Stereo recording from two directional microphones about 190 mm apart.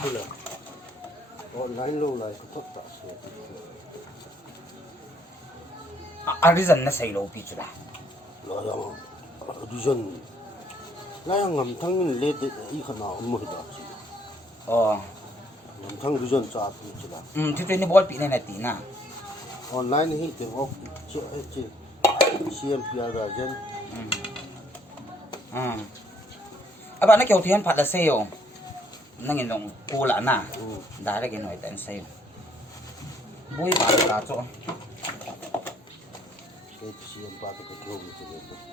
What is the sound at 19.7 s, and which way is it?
Speech, 20° left (ahead or behind).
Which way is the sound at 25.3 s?
10° left (ahead or behind).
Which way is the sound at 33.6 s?
10° left (ahead or behind).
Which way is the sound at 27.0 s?
10° left (ahead or behind).